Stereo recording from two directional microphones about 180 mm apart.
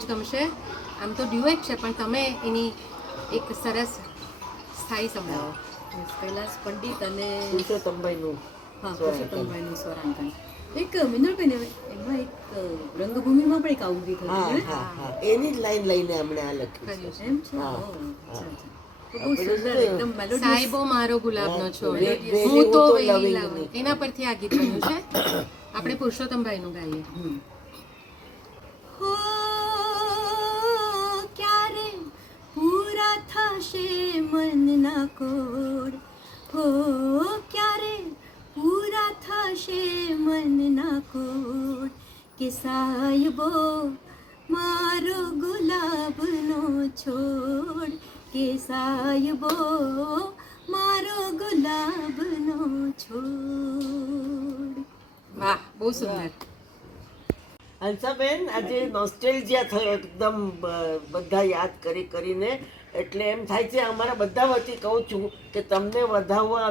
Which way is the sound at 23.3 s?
Centre (ahead or behind).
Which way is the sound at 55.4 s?
Centre (ahead or behind).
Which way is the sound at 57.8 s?
20° left (ahead or behind).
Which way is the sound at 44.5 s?
10° left (ahead or behind).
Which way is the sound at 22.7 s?
Centre (ahead or behind).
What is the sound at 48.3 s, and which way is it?
A man's voice, 10° left (ahead or behind).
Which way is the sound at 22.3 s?
15° left (ahead or behind).